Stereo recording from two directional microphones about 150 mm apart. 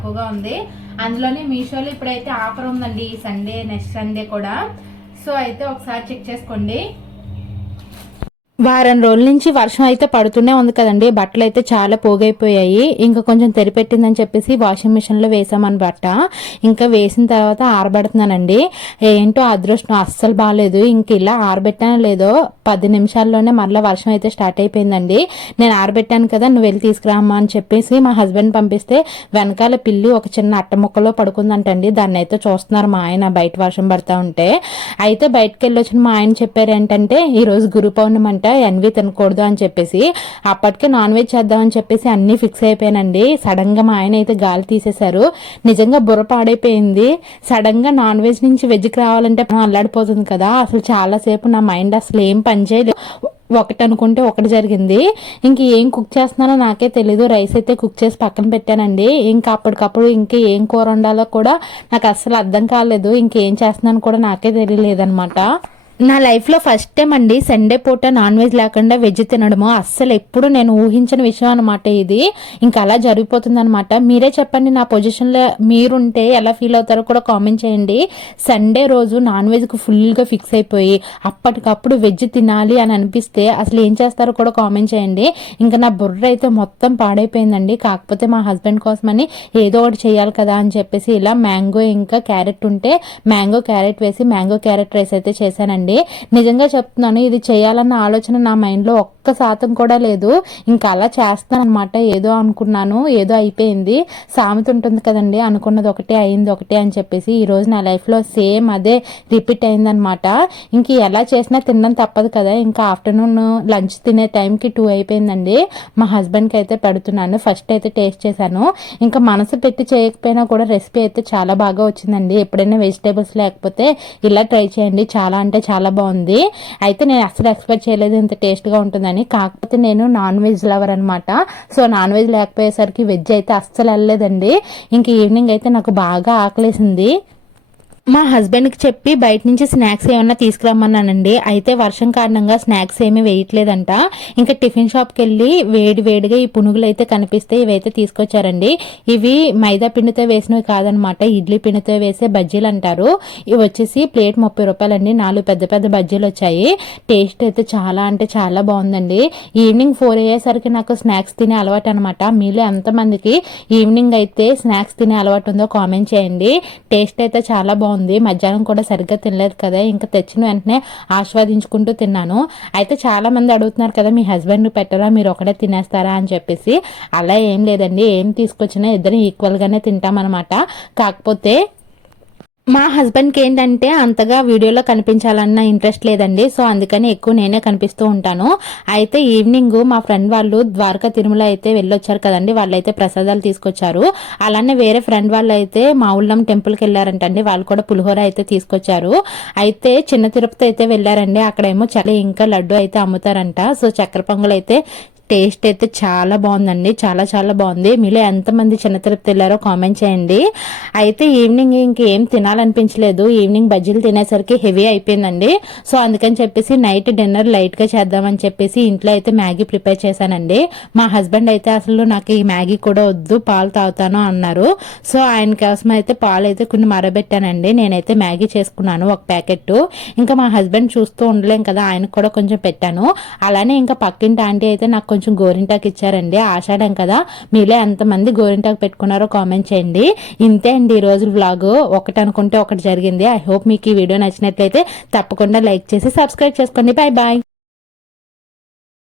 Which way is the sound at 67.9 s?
45° left (ahead or behind).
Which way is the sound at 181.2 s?
35° left (ahead or behind).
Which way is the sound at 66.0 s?
60° left (ahead or behind).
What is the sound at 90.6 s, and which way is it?
A woman's voice, 35° left (ahead or behind).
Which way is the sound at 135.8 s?
30° left (ahead or behind).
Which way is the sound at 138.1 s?
60° left (ahead or behind).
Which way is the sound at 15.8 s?
45° left (ahead or behind).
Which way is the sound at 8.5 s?
55° left (ahead or behind).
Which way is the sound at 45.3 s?
35° left (ahead or behind).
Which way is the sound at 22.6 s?
35° left (ahead or behind).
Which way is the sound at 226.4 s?
50° left (ahead or behind).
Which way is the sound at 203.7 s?
40° left (ahead or behind).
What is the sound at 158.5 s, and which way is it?
Speech, 30° left (ahead or behind).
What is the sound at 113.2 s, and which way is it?
A woman's voice, 25° left (ahead or behind).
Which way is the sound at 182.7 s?
60° left (ahead or behind).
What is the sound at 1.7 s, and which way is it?
A woman's voice, 20° right (ahead or behind).